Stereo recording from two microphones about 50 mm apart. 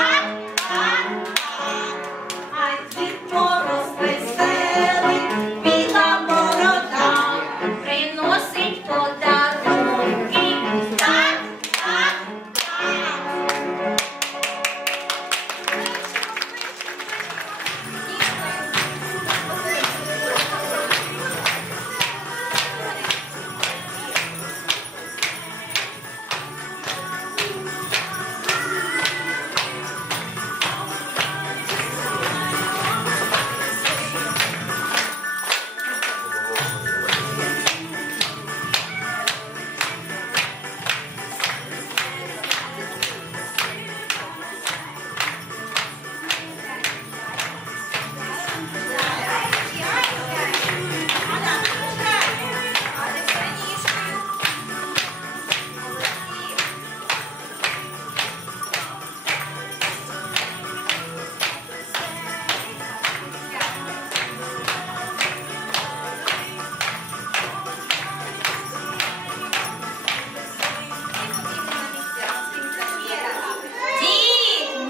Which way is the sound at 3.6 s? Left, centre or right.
Centre.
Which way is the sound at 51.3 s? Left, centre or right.
Right.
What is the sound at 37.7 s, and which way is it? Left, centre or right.
Music, centre.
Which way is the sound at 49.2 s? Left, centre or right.
Right.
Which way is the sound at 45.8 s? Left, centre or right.
Centre.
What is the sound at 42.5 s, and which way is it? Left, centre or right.
Music, centre.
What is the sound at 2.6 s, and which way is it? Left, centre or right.
Child singing, centre.